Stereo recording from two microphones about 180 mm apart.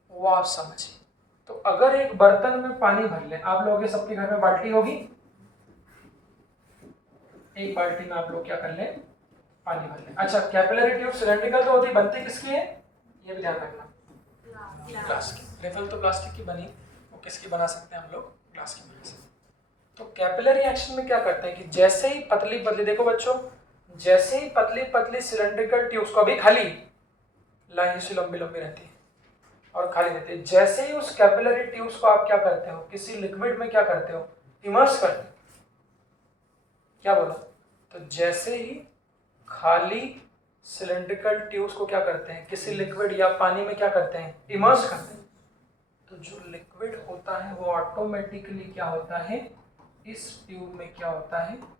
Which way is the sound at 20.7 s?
10° left (ahead or behind).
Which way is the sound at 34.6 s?
10° left (ahead or behind).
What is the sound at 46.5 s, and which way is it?
Speech, 15° left (ahead or behind).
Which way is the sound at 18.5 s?
40° left (ahead or behind).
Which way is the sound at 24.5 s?
10° left (ahead or behind).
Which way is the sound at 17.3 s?
40° left (ahead or behind).